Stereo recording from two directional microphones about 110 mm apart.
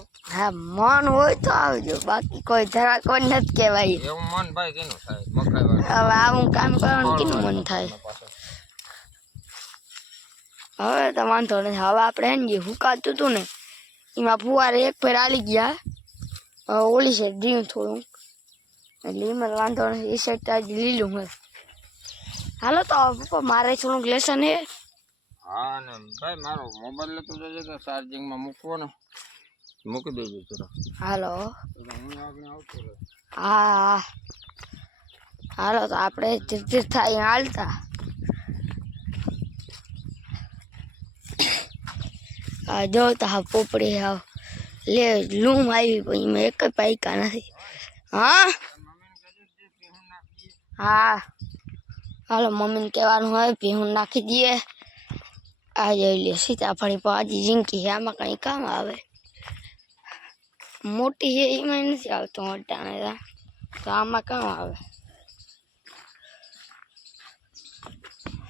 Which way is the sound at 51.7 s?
Centre (ahead or behind).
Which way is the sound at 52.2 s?
45° right (ahead or behind).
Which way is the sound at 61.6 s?
15° left (ahead or behind).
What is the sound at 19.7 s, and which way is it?
Speech, 30° right (ahead or behind).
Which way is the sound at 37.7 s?
30° right (ahead or behind).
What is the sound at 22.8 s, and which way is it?
Speech, 20° left (ahead or behind).